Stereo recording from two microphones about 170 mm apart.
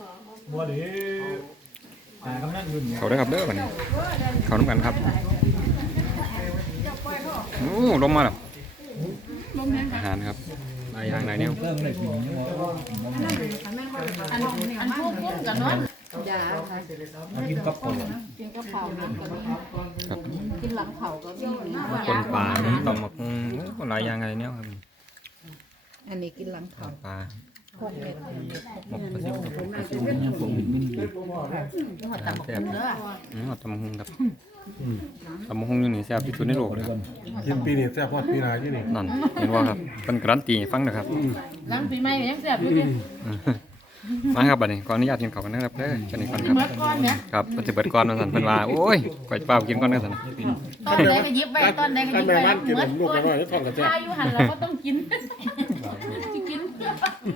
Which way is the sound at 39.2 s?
10° left (ahead or behind).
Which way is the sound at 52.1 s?
60° left (ahead or behind).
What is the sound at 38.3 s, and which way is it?
Speech, 70° left (ahead or behind).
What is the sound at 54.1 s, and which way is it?
Speech, 10° left (ahead or behind).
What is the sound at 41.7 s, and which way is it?
A woman's voice, 30° left (ahead or behind).